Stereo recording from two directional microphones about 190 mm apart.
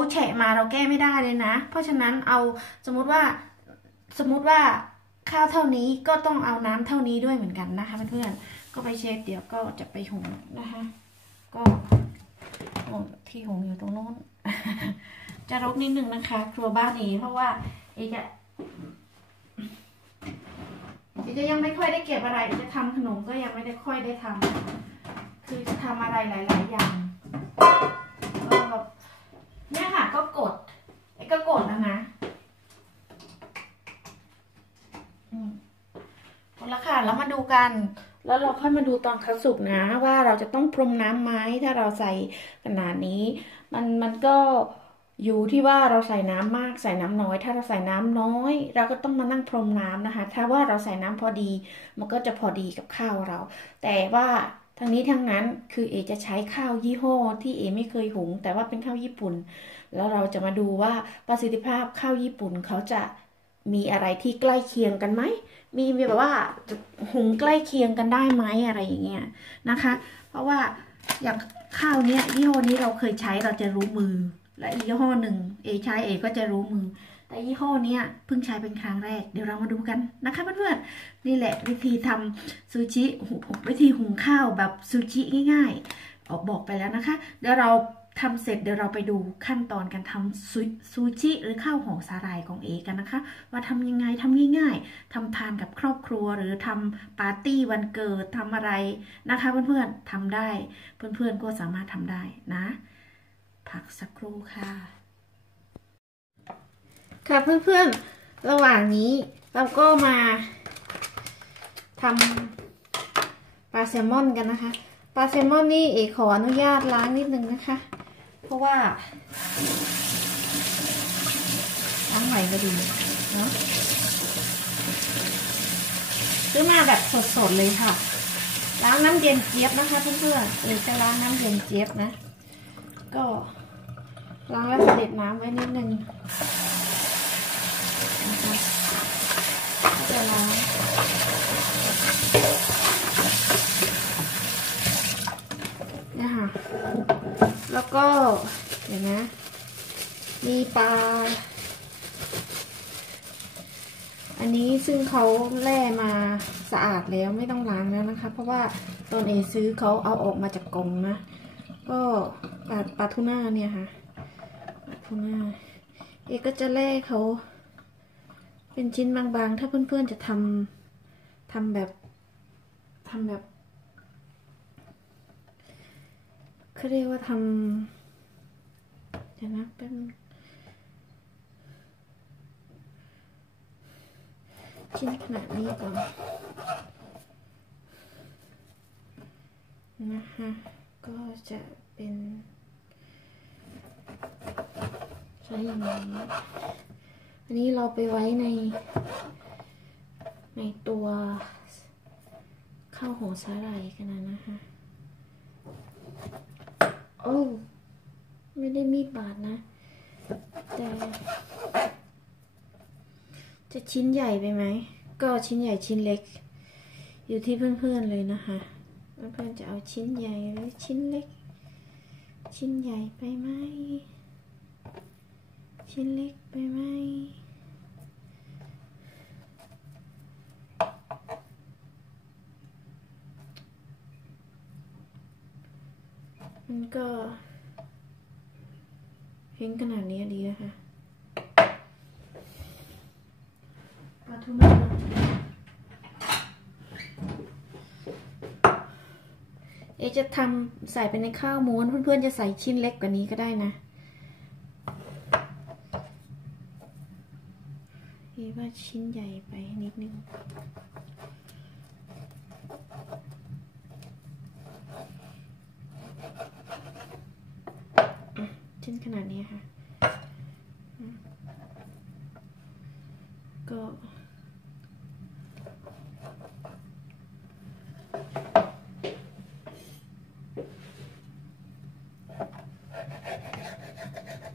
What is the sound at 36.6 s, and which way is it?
A woman's voice, 5° left (ahead or behind).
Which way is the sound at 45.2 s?
30° left (ahead or behind).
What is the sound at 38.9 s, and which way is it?
Speech, 40° left (ahead or behind).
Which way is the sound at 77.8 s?
5° right (ahead or behind).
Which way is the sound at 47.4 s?
35° left (ahead or behind).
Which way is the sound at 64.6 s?
10° left (ahead or behind).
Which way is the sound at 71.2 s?
Centre (ahead or behind).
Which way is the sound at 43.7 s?
30° left (ahead or behind).